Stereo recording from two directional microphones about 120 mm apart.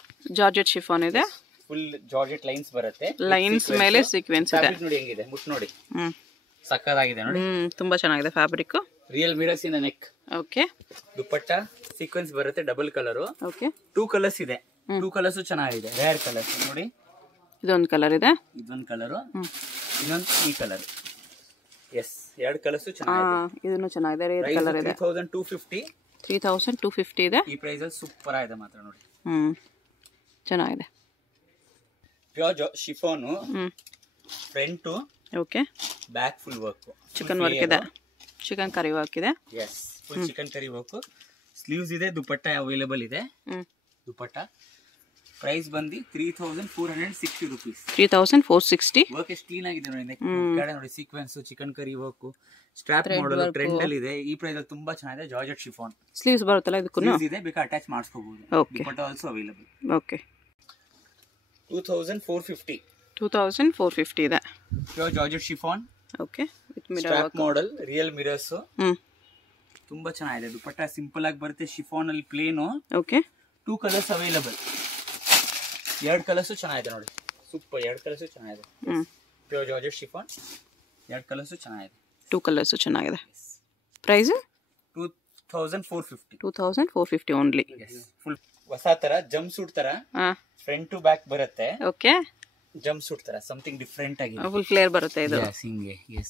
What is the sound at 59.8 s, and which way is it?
Speech, 15° left (ahead or behind).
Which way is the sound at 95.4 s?
35° right (ahead or behind).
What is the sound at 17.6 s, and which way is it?
Speech, 10° left (ahead or behind).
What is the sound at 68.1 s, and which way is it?
Speech, 20° right (ahead or behind).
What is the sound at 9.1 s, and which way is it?
Speech, 35° right (ahead or behind).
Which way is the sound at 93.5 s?
25° right (ahead or behind).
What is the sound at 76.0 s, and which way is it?
Speech, 50° right (ahead or behind).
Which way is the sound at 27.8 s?
10° right (ahead or behind).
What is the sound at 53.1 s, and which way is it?
Speech, 35° left (ahead or behind).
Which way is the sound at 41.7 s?
25° right (ahead or behind).